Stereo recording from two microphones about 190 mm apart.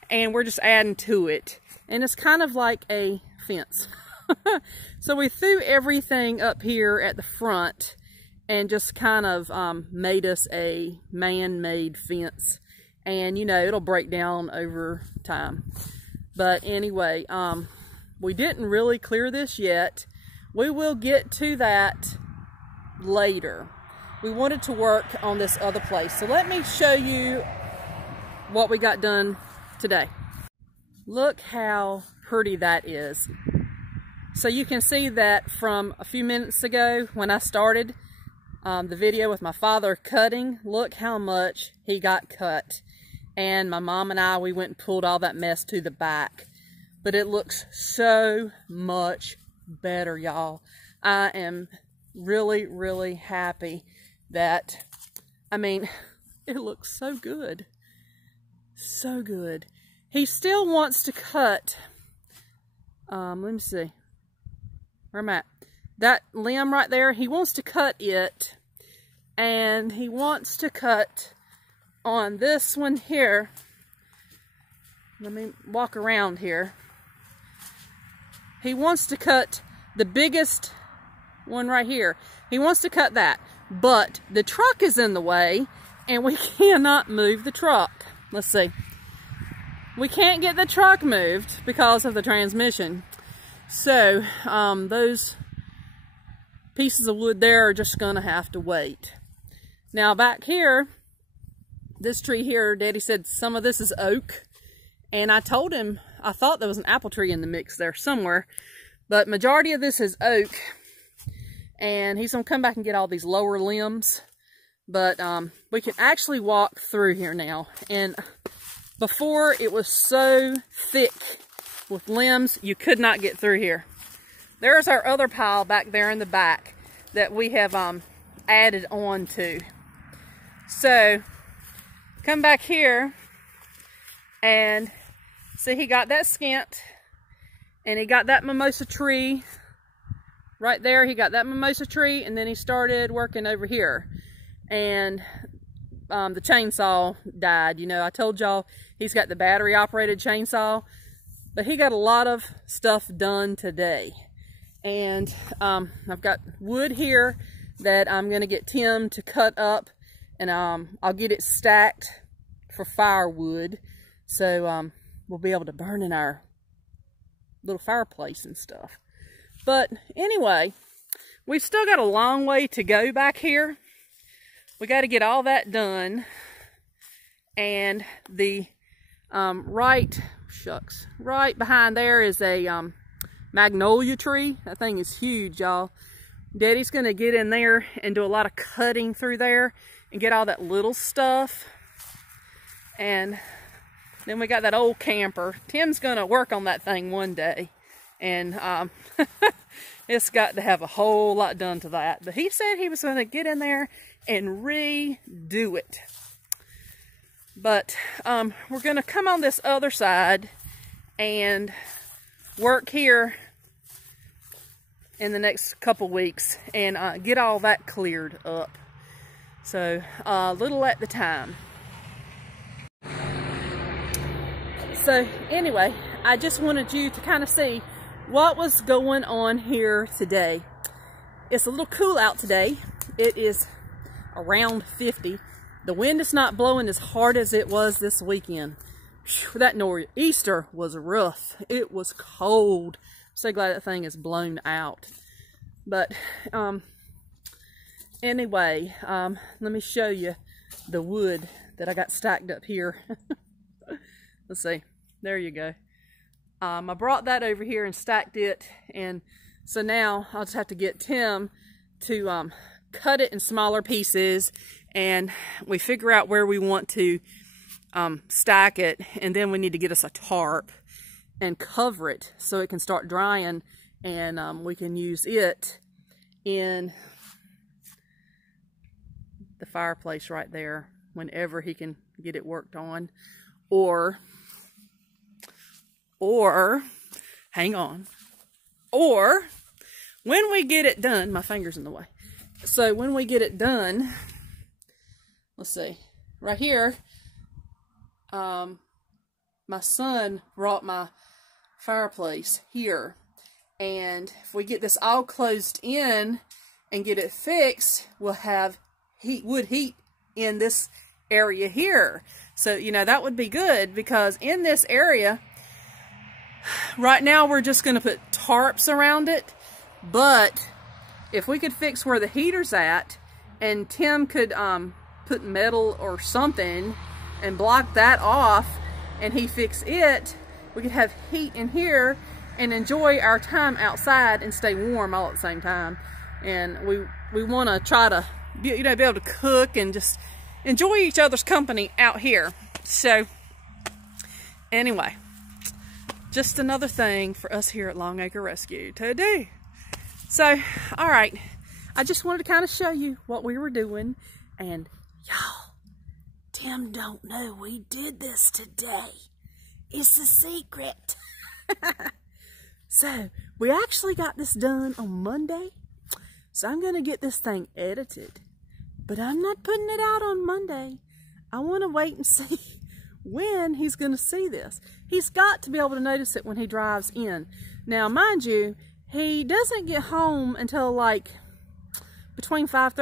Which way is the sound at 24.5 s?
35° right (ahead or behind).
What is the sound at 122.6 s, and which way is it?
Speech, 5° right (ahead or behind).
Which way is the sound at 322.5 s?
Centre (ahead or behind).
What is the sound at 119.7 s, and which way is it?
Speech, 20° right (ahead or behind).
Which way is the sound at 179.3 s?
10° right (ahead or behind).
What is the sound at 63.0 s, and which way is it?
Speech, 5° right (ahead or behind).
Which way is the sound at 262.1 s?
5° right (ahead or behind).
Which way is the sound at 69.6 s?
10° right (ahead or behind).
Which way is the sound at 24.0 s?
25° right (ahead or behind).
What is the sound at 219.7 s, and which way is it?
A woman's voice, 10° left (ahead or behind).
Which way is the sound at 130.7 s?
10° left (ahead or behind).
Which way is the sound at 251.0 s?
15° right (ahead or behind).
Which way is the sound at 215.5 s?
15° left (ahead or behind).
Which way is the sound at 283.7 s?
30° right (ahead or behind).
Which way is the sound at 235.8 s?
15° right (ahead or behind).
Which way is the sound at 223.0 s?
55° left (ahead or behind).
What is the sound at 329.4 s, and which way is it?
A woman's voice, 15° right (ahead or behind).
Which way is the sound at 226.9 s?
5° right (ahead or behind).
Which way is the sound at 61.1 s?
10° right (ahead or behind).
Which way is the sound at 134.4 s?
10° left (ahead or behind).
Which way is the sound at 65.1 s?
5° right (ahead or behind).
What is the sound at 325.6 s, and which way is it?
Speech, 20° right (ahead or behind).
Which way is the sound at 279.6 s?
5° right (ahead or behind).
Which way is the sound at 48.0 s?
5° right (ahead or behind).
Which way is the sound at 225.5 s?
20° right (ahead or behind).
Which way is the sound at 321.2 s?
20° right (ahead or behind).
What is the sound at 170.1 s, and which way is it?
Speech, 25° right (ahead or behind).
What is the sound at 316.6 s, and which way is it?
A woman's voice, 5° right (ahead or behind).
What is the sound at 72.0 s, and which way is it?
Speech, centre (ahead or behind).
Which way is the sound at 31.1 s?
10° right (ahead or behind).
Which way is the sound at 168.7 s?
5° right (ahead or behind).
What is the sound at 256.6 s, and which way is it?
A woman's voice, 10° left (ahead or behind).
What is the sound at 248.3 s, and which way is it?
Speech, 10° right (ahead or behind).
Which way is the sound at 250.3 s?
Centre (ahead or behind).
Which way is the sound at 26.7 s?
90° right.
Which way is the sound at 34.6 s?
10° right (ahead or behind).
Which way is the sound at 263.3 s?
10° right (ahead or behind).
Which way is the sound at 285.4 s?
Centre (ahead or behind).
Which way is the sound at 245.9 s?
5° right (ahead or behind).